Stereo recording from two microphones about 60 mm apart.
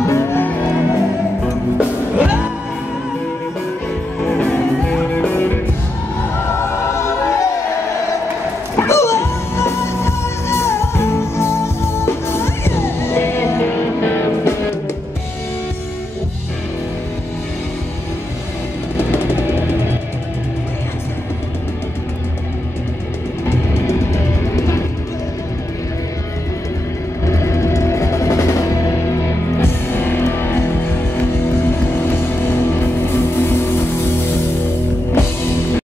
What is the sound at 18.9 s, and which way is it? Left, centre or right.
Music, left.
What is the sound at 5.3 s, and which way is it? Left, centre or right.
Music, left.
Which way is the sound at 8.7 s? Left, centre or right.
Left.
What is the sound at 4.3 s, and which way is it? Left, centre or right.
Music, left.